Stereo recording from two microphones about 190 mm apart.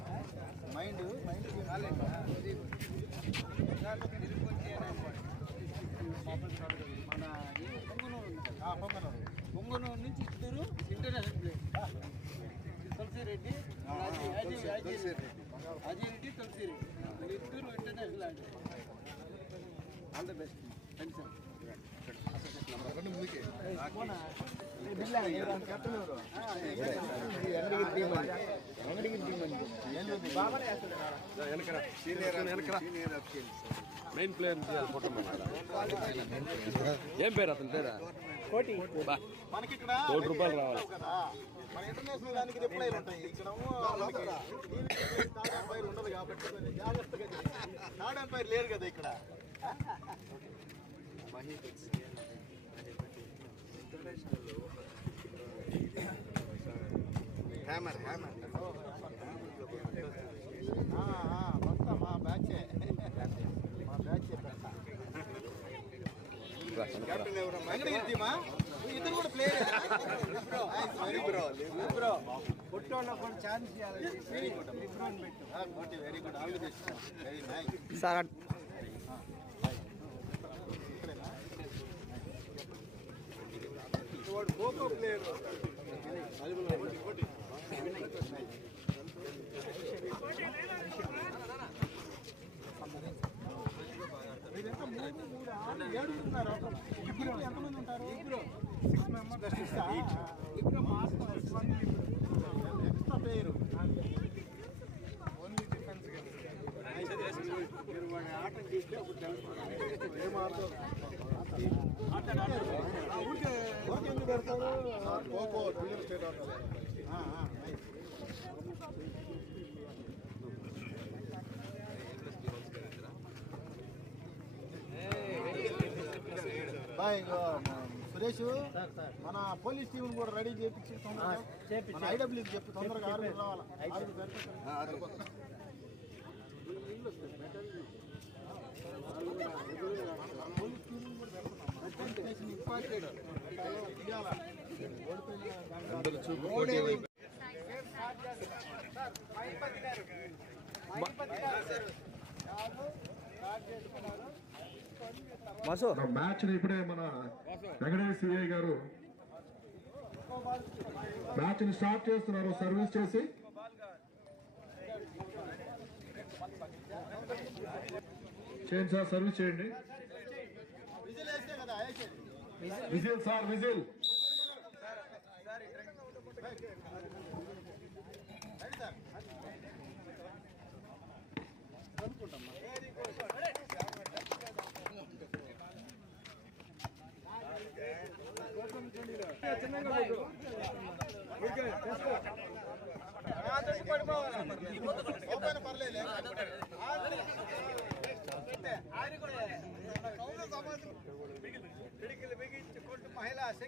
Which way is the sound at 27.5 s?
20° left (ahead or behind).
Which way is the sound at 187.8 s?
55° left (ahead or behind).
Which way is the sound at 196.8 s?
15° left (ahead or behind).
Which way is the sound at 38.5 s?
30° left (ahead or behind).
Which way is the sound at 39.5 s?
5° right (ahead or behind).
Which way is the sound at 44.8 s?
60° right (ahead or behind).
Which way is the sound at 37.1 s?
30° right (ahead or behind).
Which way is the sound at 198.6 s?
5° left (ahead or behind).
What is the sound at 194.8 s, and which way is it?
Chatter, 15° left (ahead or behind).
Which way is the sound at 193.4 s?
5° left (ahead or behind).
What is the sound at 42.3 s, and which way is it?
A man's voice, centre (ahead or behind).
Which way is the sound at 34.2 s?
25° right (ahead or behind).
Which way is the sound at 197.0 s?
30° left (ahead or behind).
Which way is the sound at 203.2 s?
5° left (ahead or behind).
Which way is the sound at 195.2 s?
Centre (ahead or behind).